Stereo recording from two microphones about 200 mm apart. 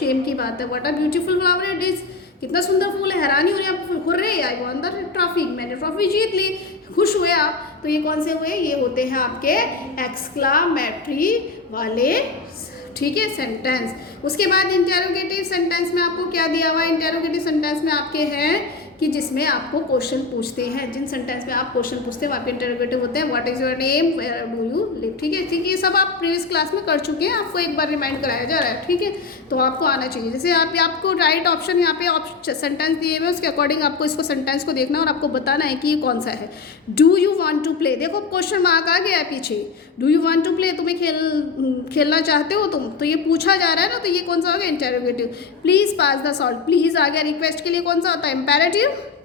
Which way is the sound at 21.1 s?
45° left (ahead or behind).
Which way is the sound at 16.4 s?
45° left (ahead or behind).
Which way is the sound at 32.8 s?
50° left (ahead or behind).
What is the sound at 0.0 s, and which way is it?
A woman's voice, 50° left (ahead or behind).